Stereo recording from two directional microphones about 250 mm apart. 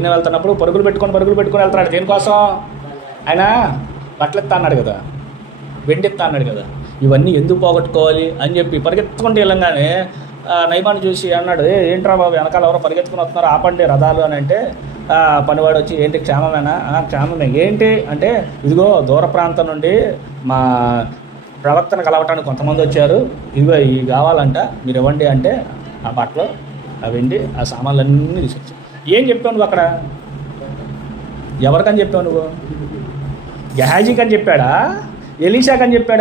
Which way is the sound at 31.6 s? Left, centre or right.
Centre.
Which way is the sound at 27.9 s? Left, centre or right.
Centre.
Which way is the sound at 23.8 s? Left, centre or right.
Centre.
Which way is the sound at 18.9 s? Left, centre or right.
Centre.